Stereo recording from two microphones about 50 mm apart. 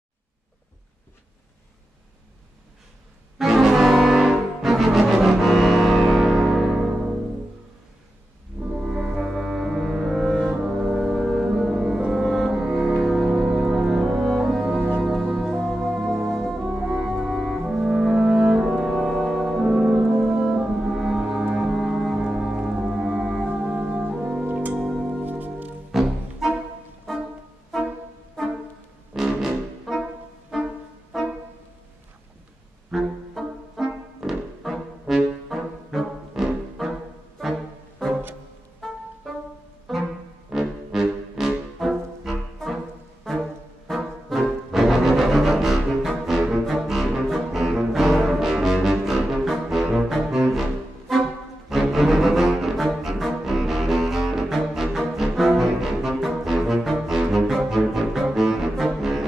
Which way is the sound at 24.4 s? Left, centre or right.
Right.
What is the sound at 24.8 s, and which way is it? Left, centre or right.
Music, centre.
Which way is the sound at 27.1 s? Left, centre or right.
Centre.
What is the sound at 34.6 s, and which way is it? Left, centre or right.
Brass instrument, centre.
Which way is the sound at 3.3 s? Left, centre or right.
Centre.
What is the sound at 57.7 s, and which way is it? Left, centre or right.
Cello, centre.